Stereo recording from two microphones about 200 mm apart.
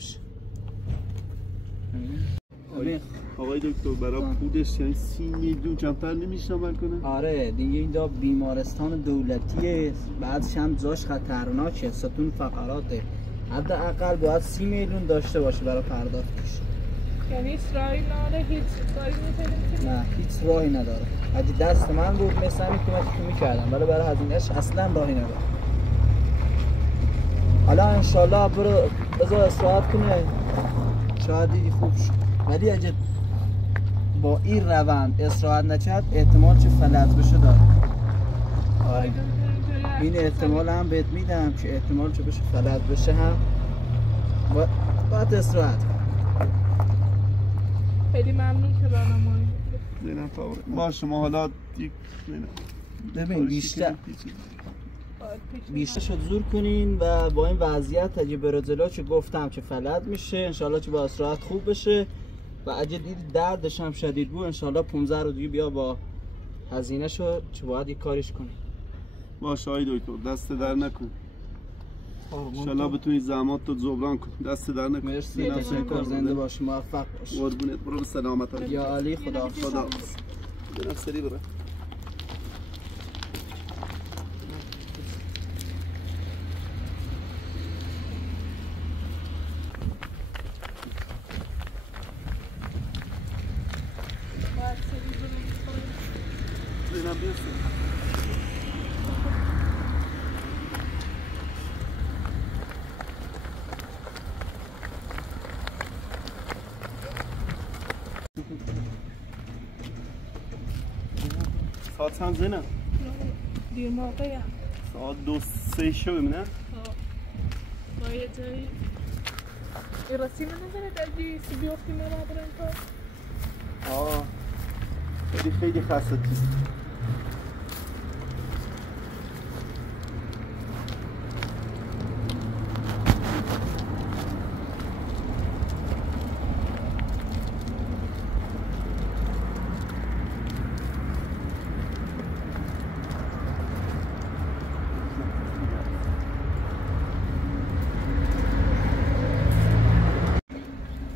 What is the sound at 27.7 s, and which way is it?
Speech, 20° left (ahead or behind).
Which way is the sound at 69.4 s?
10° left (ahead or behind).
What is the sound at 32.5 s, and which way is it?
Speech, 20° left (ahead or behind).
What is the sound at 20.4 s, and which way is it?
Speech, 15° left (ahead or behind).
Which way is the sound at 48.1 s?
5° right (ahead or behind).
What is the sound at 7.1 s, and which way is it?
Speech, 20° left (ahead or behind).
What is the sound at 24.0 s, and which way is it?
Speech, 20° left (ahead or behind).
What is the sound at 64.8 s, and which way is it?
Speech, 20° left (ahead or behind).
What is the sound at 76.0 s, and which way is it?
Speech, 20° left (ahead or behind).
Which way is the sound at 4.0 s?
10° left (ahead or behind).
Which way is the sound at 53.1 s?
20° left (ahead or behind).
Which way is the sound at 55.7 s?
20° left (ahead or behind).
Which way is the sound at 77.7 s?
10° left (ahead or behind).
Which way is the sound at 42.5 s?
20° left (ahead or behind).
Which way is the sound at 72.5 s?
10° left (ahead or behind).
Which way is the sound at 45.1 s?
20° left (ahead or behind).